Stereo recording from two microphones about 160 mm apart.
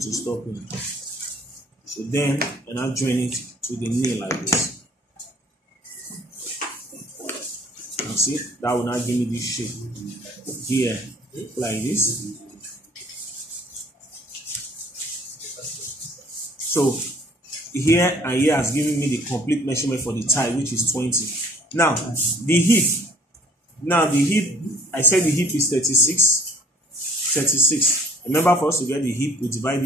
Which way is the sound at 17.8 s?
15° left (ahead or behind).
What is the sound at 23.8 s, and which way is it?
Speech, 15° left (ahead or behind).